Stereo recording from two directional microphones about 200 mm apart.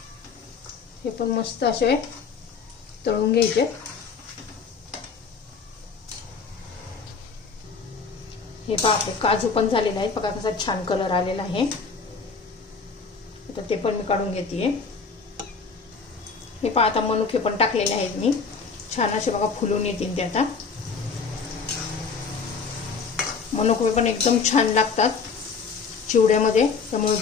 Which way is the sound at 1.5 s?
55° left (ahead or behind).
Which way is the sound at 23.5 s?
35° left (ahead or behind).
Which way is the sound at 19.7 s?
35° left (ahead or behind).